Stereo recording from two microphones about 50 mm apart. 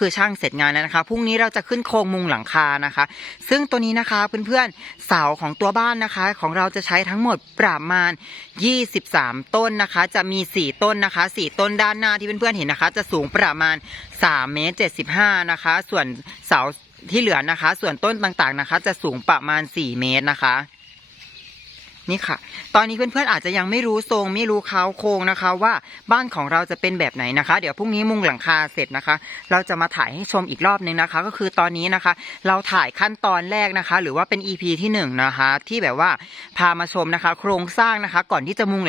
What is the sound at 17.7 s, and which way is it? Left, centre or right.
Speech, right.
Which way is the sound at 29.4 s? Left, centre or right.
Right.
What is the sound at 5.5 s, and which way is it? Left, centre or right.
A man's voice, centre.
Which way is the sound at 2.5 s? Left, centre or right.
Centre.